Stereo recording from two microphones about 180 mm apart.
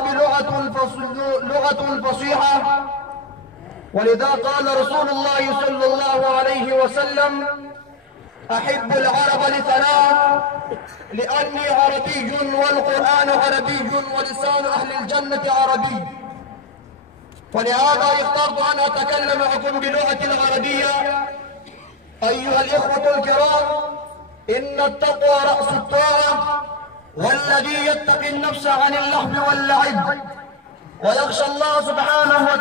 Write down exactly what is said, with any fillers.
لغة الفصيحة، ولذا قال رسول الله صلى الله عليه وسلم: أحب العرب لثلاث، لأني عربي والقرآن عربي ولسان أهل الجنة عربي. ولهذا اخترت أن أتكلم معكم بلغة العربية. أيها الإخوة الكرام، إن التقوى رأس الطاعة، والذي يتقي النفس عن اللهو واللعب ويخشى الله سبحانه وتعالى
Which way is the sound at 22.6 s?
60° left (ahead or behind).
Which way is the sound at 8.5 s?
50° right (ahead or behind).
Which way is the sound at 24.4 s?
60° left (ahead or behind).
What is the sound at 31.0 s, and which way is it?
A man's voice, 5° right (ahead or behind).